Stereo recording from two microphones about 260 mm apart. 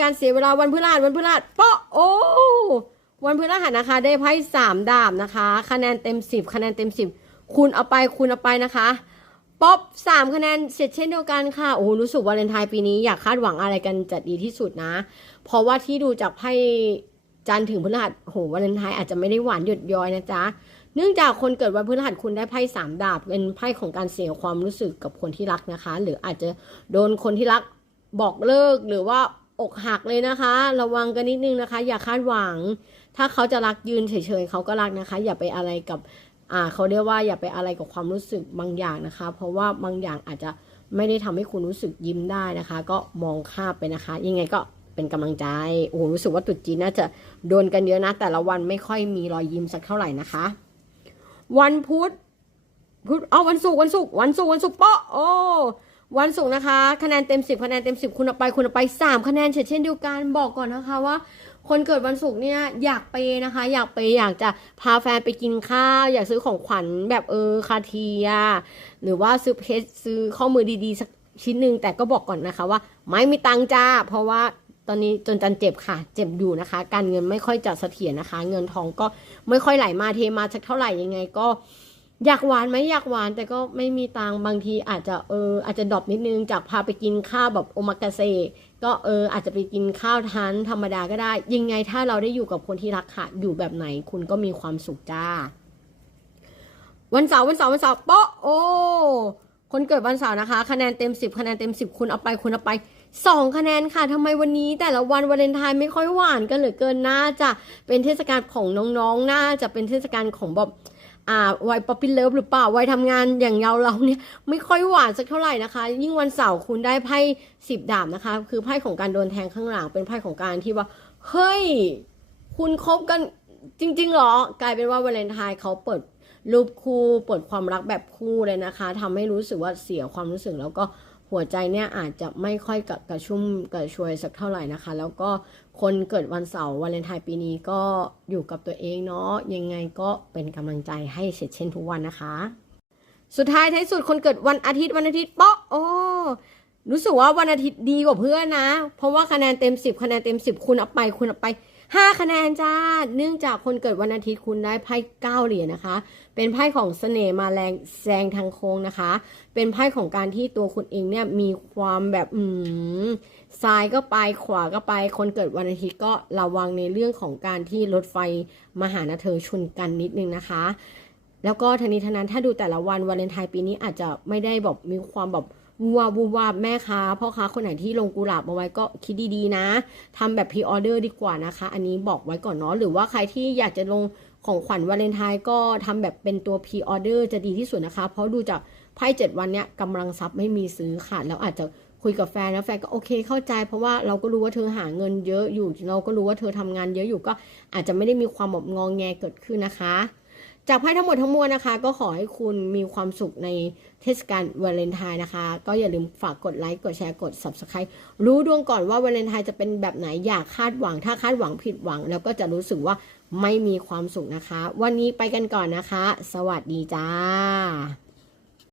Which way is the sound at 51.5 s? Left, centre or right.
Right.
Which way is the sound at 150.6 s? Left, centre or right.
Right.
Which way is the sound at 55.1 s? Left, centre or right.
Right.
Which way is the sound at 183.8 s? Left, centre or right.
Right.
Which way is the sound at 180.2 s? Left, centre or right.
Right.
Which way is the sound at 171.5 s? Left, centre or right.
Right.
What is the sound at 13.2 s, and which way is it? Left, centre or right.
Speech, centre.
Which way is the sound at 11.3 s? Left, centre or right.
Centre.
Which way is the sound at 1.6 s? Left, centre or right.
Right.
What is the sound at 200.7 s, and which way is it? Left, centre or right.
Speech, right.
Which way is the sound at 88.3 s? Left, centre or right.
Centre.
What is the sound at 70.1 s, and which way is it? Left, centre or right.
Speech, centre.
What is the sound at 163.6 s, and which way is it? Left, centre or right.
Speech, centre.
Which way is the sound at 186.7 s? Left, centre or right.
Centre.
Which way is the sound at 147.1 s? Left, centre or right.
Centre.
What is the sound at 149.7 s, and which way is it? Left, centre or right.
Speech, centre.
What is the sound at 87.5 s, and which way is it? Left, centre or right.
A woman's voice, centre.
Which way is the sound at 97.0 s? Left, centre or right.
Right.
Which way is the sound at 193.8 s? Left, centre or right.
Right.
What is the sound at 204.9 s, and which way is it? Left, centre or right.
Speech, right.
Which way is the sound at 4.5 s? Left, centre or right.
Centre.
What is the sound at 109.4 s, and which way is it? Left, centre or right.
A woman's voice, centre.